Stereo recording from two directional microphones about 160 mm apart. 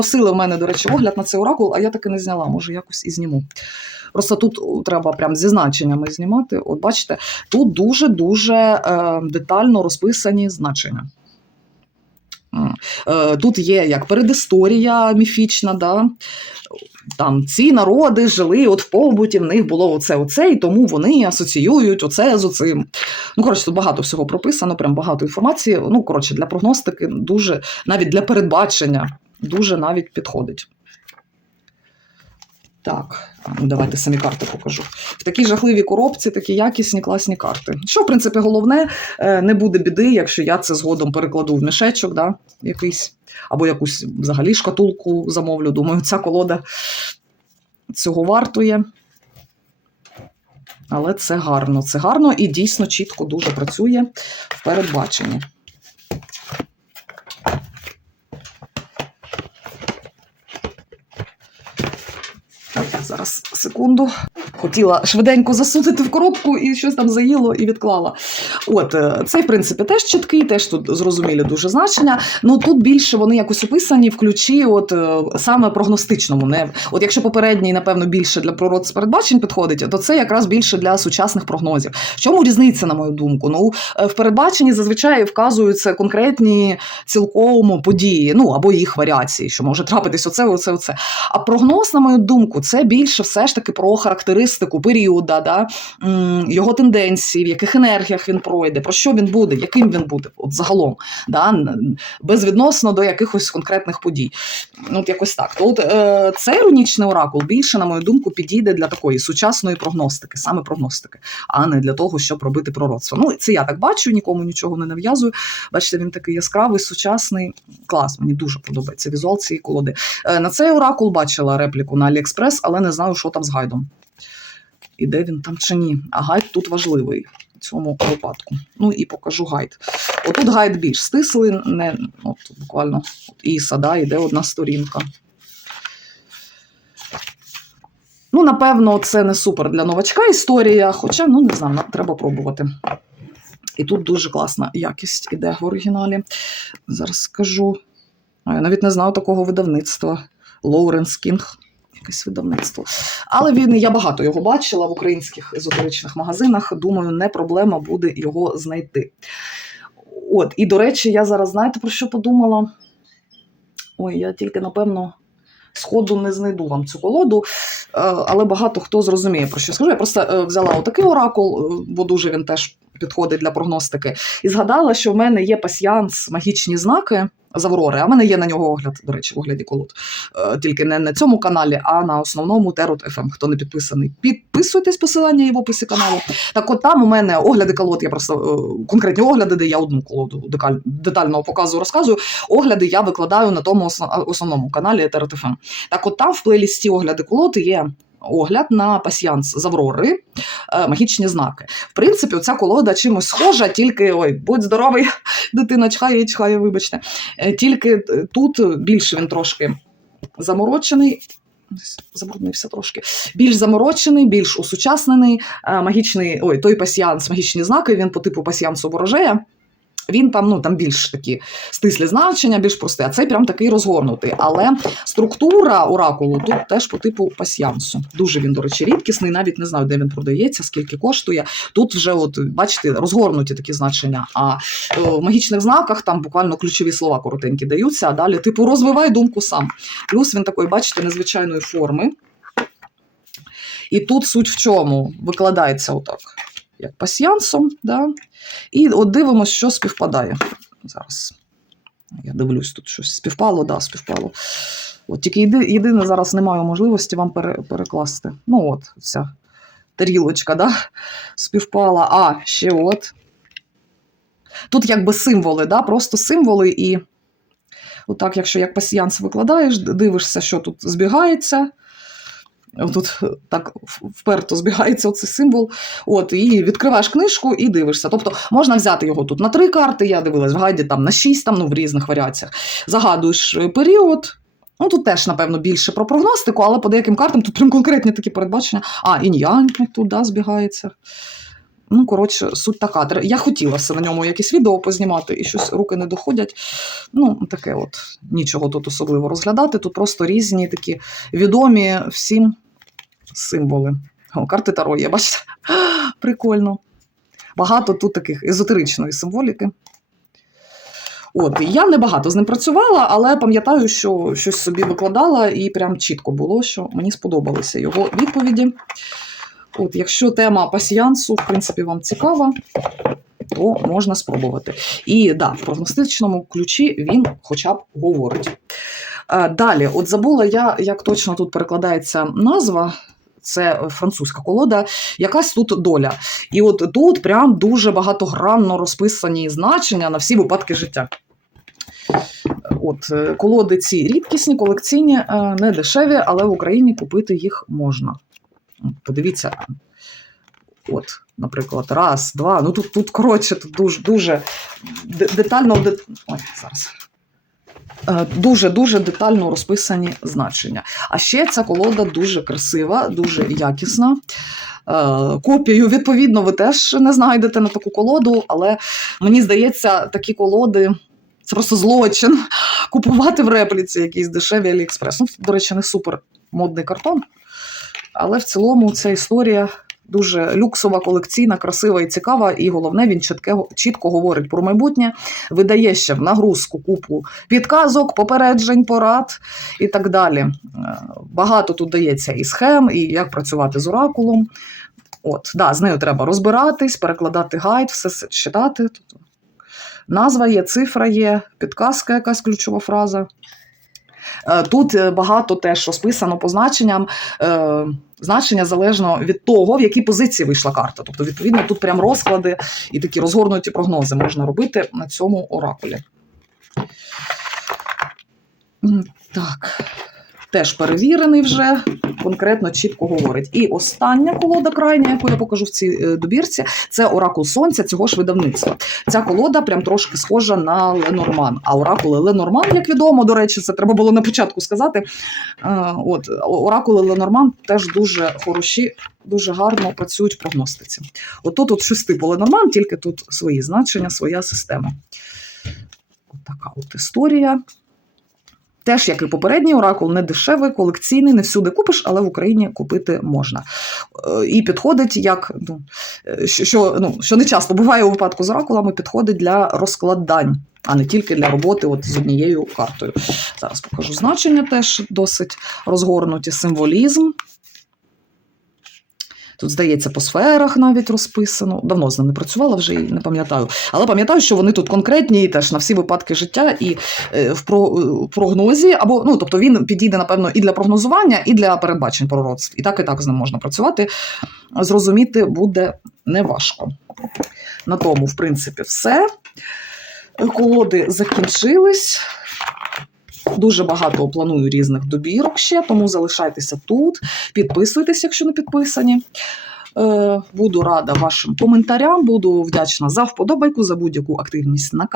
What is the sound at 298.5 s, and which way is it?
Speech, 20° right (ahead or behind).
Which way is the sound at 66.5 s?
50° right (ahead or behind).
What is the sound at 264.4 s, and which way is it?
Speech, 25° right (ahead or behind).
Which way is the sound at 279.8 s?
40° right (ahead or behind).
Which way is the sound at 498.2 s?
35° right (ahead or behind).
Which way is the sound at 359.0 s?
35° right (ahead or behind).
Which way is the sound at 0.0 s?
25° right (ahead or behind).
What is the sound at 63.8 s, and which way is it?
Speech, centre (ahead or behind).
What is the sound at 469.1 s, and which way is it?
Speech, 30° right (ahead or behind).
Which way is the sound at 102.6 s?
25° right (ahead or behind).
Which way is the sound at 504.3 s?
35° right (ahead or behind).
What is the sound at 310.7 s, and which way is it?
Speech, 25° right (ahead or behind).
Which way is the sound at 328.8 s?
15° right (ahead or behind).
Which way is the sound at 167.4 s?
10° right (ahead or behind).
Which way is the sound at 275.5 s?
30° right (ahead or behind).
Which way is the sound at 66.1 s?
35° right (ahead or behind).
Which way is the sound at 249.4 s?
35° right (ahead or behind).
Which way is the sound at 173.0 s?
20° right (ahead or behind).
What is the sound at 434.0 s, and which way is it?
Speech, 5° right (ahead or behind).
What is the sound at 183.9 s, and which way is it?
Speech, 25° right (ahead or behind).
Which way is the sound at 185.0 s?
40° right (ahead or behind).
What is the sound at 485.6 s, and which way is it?
Speech, 35° right (ahead or behind).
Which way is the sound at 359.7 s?
20° right (ahead or behind).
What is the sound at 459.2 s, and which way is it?
Speech, 20° right (ahead or behind).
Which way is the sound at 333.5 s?
20° right (ahead or behind).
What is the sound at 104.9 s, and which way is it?
Speech, 45° right (ahead or behind).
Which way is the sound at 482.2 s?
20° right (ahead or behind).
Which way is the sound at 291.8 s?
20° right (ahead or behind).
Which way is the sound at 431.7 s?
20° right (ahead or behind).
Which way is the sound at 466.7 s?
30° right (ahead or behind).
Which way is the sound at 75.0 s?
35° right (ahead or behind).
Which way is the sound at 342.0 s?
30° right (ahead or behind).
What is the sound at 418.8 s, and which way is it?
Speech, 25° right (ahead or behind).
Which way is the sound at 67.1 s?
25° right (ahead or behind).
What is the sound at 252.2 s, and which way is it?
Speech, 30° right (ahead or behind).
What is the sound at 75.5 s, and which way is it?
Speech, 25° right (ahead or behind).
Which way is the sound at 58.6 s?
15° right (ahead or behind).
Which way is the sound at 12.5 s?
35° right (ahead or behind).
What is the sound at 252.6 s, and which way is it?
Speech, 35° right (ahead or behind).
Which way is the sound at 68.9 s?
25° right (ahead or behind).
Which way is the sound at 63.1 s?
15° right (ahead or behind).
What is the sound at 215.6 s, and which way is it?
Speech, 15° right (ahead or behind).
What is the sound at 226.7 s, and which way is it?
Speech, 25° right (ahead or behind).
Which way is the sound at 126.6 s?
35° right (ahead or behind).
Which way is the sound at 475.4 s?
20° right (ahead or behind).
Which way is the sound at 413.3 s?
20° right (ahead or behind).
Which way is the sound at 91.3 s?
35° right (ahead or behind).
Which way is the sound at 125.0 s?
20° right (ahead or behind).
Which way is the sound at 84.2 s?
25° right (ahead or behind).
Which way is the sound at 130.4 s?
25° right (ahead or behind).